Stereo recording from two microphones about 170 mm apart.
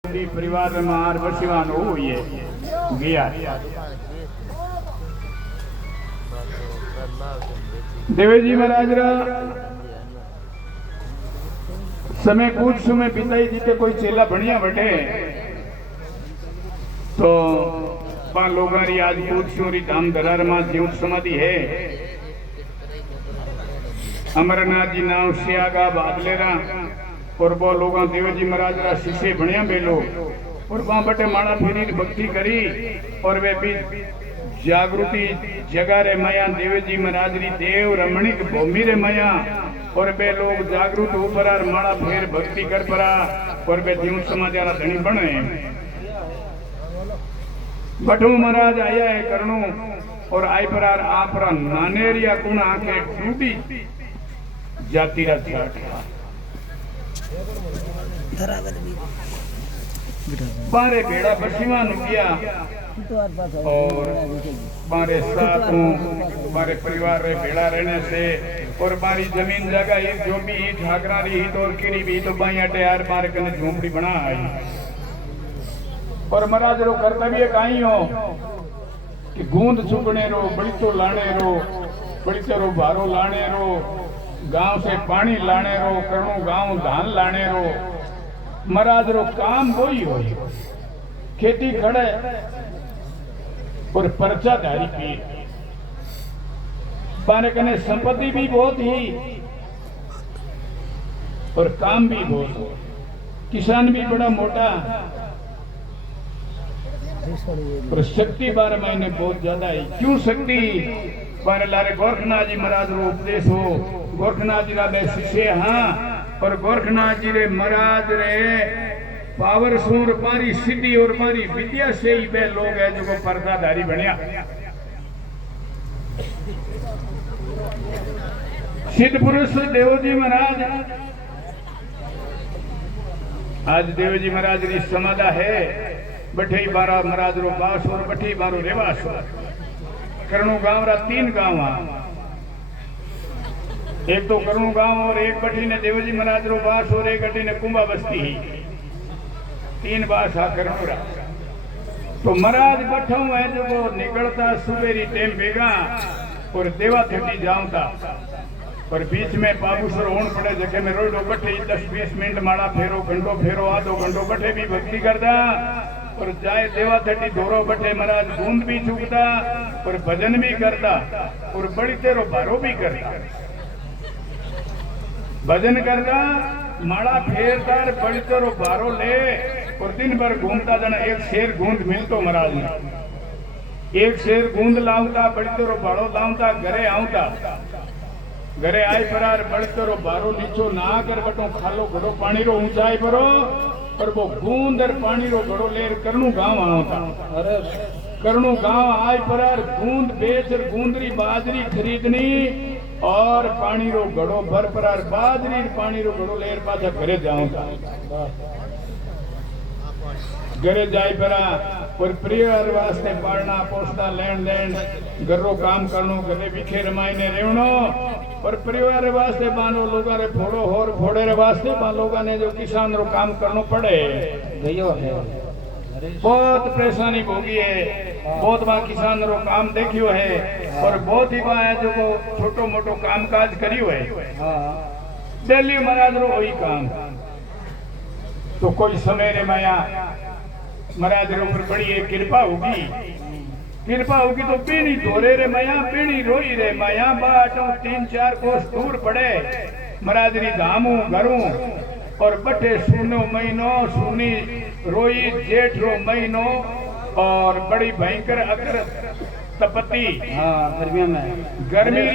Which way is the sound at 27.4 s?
60° right (ahead or behind).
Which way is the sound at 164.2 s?
40° right (ahead or behind).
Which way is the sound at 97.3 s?
40° right (ahead or behind).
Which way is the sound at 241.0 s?
55° right (ahead or behind).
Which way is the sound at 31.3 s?
55° right (ahead or behind).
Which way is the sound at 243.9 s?
55° right (ahead or behind).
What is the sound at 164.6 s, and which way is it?
A man's voice, 50° right (ahead or behind).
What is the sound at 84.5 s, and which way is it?
A man's voice, 35° right (ahead or behind).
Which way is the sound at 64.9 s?
60° right (ahead or behind).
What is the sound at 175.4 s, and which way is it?
A man's voice, 55° right (ahead or behind).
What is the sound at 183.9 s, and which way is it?
A man's voice, 55° right (ahead or behind).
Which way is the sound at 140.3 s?
60° right (ahead or behind).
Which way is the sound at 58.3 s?
65° left (ahead or behind).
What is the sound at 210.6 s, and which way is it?
A man's voice, 45° right (ahead or behind).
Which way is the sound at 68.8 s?
55° right (ahead or behind).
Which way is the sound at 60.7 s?
55° right (ahead or behind).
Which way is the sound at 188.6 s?
45° right (ahead or behind).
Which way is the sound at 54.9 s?
65° right (ahead or behind).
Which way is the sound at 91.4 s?
35° right (ahead or behind).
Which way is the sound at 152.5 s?
55° right (ahead or behind).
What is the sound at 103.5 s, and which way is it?
A man's voice, 35° right (ahead or behind).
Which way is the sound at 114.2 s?
40° right (ahead or behind).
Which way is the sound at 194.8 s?
35° right (ahead or behind).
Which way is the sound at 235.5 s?
55° right (ahead or behind).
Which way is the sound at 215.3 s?
45° right (ahead or behind).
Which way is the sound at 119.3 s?
90° right.